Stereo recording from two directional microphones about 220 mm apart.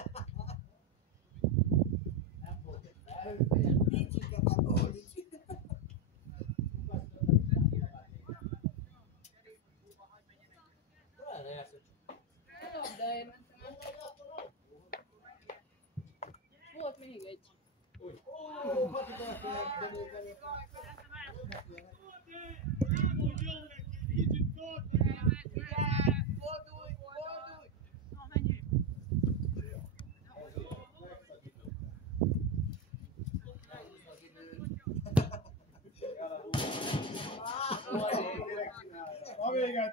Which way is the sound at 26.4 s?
25° right (ahead or behind).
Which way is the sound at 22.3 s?
35° right (ahead or behind).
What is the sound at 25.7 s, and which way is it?
Sheep, 30° right (ahead or behind).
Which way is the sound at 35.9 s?
30° left (ahead or behind).